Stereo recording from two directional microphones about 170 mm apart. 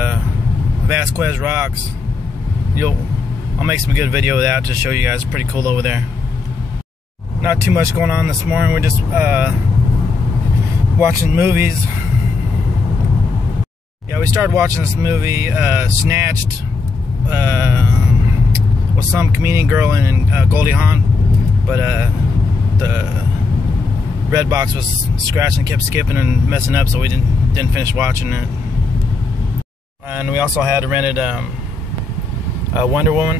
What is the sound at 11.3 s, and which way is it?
Speech, 15° right (ahead or behind).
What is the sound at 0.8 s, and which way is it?
Speech, 15° right (ahead or behind).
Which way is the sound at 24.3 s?
20° right (ahead or behind).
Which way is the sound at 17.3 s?
20° right (ahead or behind).